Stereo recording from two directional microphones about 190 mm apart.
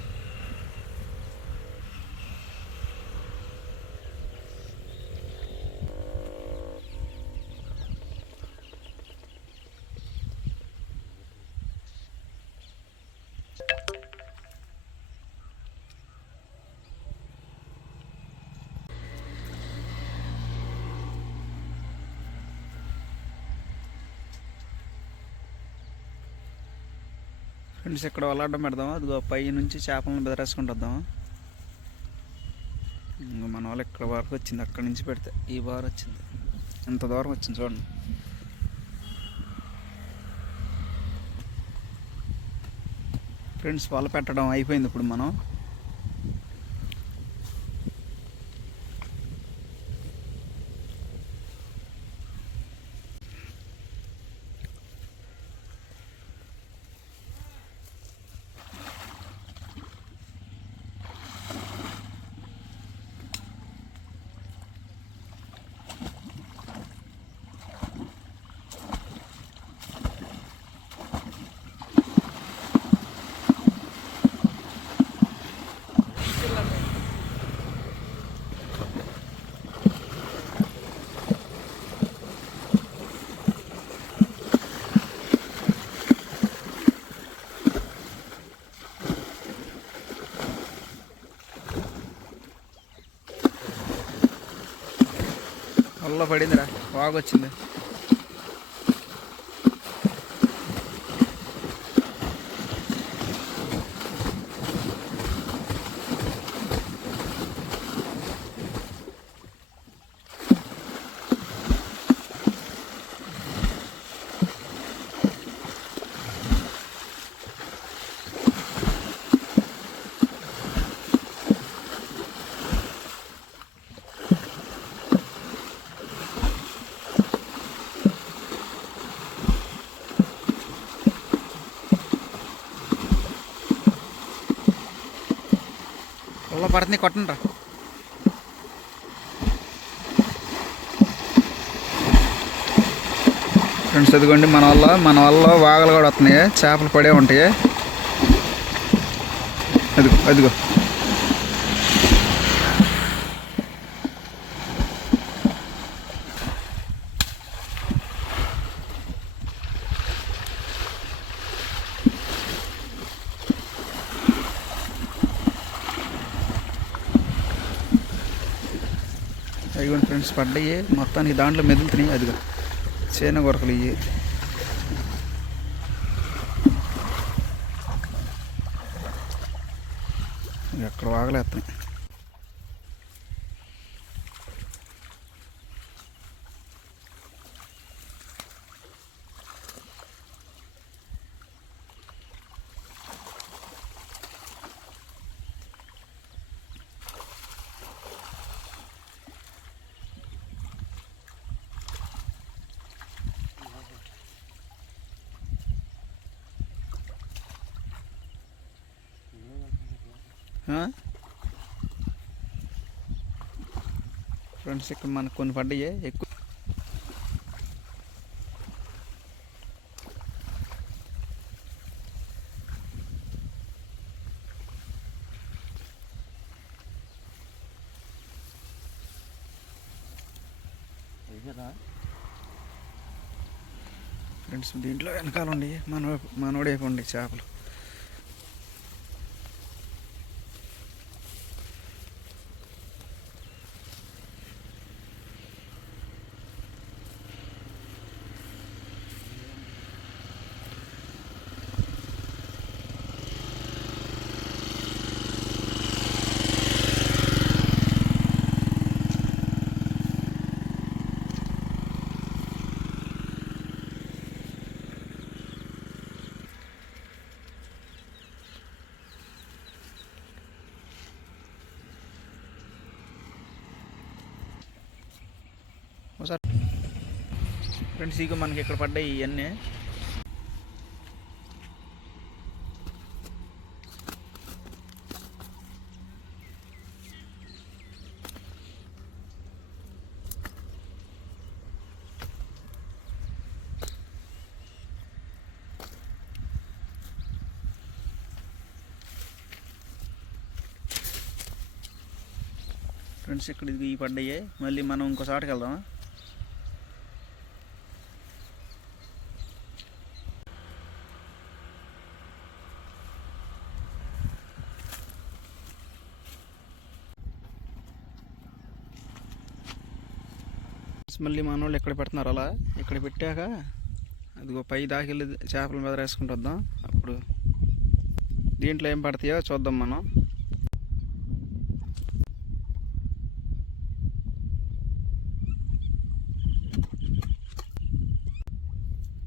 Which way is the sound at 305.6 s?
15° left (ahead or behind).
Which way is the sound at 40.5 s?
60° left (ahead or behind).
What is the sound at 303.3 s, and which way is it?
Speech, centre (ahead or behind).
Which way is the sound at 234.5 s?
5° right (ahead or behind).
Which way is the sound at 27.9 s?
Centre (ahead or behind).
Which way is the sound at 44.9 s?
15° left (ahead or behind).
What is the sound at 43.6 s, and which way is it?
Speech, centre (ahead or behind).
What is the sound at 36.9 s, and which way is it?
Speech, 10° left (ahead or behind).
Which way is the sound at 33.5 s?
5° left (ahead or behind).